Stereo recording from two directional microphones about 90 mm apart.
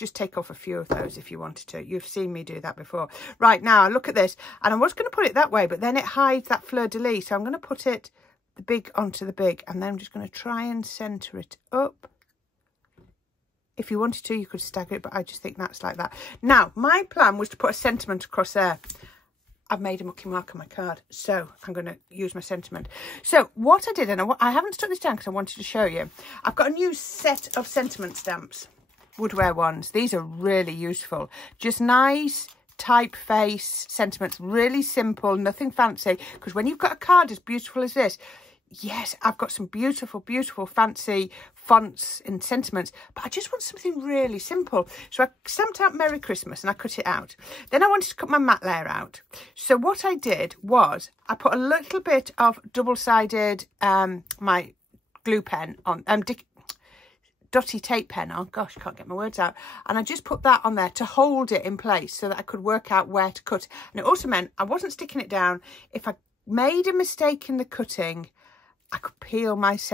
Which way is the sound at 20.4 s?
45° left (ahead or behind).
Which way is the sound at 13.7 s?
20° left (ahead or behind).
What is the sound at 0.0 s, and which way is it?
Speech, 30° left (ahead or behind).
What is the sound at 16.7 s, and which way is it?
Speech, 40° left (ahead or behind).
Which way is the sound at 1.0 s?
10° left (ahead or behind).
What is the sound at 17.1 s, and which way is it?
Speech, 10° left (ahead or behind).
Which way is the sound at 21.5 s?
10° left (ahead or behind).